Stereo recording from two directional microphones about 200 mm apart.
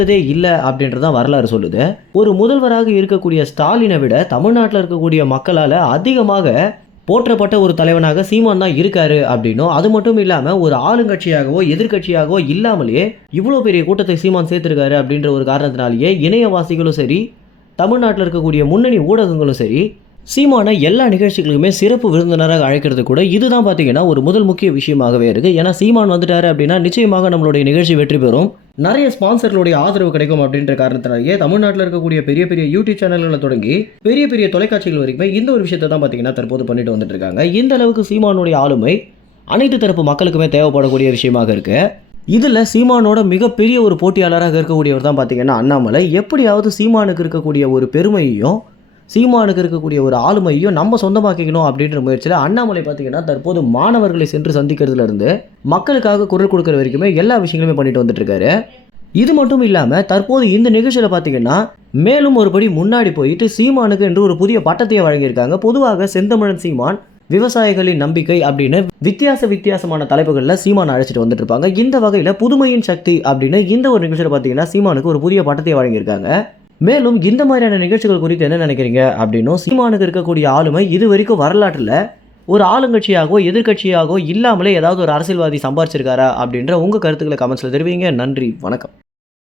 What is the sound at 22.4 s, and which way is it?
Speech, 40° left (ahead or behind).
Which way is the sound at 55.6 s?
25° left (ahead or behind).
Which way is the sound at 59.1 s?
45° left (ahead or behind).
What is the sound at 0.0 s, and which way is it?
Speech, 45° left (ahead or behind).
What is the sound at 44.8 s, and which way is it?
Speech, 25° left (ahead or behind).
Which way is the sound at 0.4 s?
25° left (ahead or behind).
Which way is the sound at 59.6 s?
25° left (ahead or behind).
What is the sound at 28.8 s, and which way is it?
Speech, 60° left (ahead or behind).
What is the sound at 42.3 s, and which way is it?
Speech, 25° left (ahead or behind).